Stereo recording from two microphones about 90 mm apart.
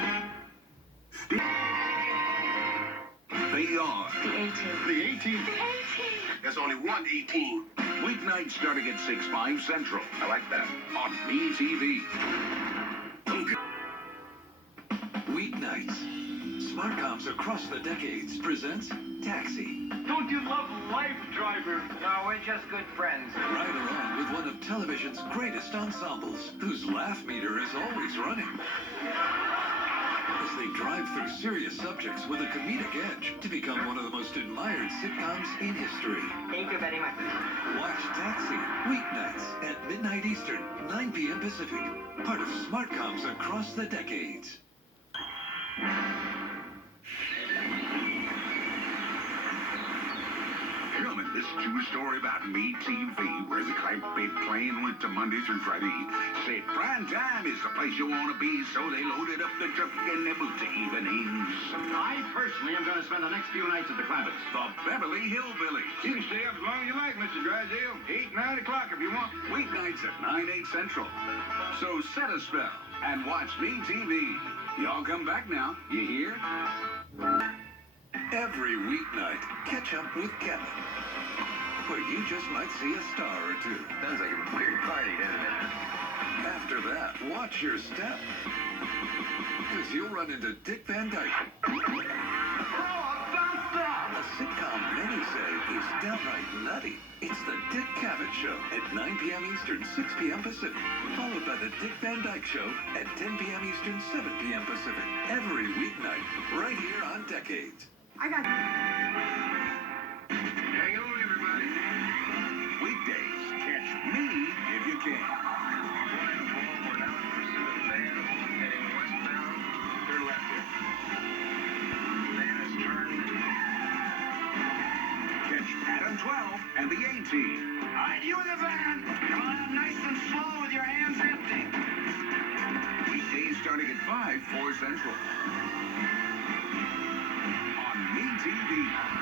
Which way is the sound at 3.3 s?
20° right (ahead or behind).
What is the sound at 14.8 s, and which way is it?
Music, 15° right (ahead or behind).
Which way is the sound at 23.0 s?
35° right (ahead or behind).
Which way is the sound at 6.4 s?
20° right (ahead or behind).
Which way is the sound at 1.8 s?
35° right (ahead or behind).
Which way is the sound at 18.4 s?
15° right (ahead or behind).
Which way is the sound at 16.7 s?
20° right (ahead or behind).